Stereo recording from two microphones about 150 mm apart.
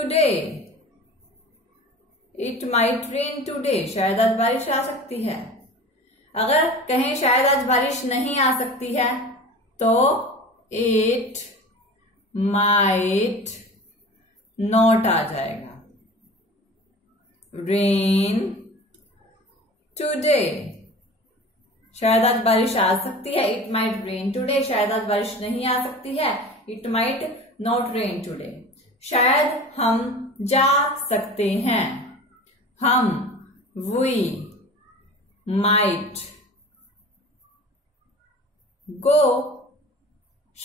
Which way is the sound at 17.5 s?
45° left (ahead or behind).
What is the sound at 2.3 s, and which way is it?
A woman's voice, 50° left (ahead or behind).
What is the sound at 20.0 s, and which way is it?
A woman's voice, 45° left (ahead or behind).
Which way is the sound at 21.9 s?
45° left (ahead or behind).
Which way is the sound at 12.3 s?
50° left (ahead or behind).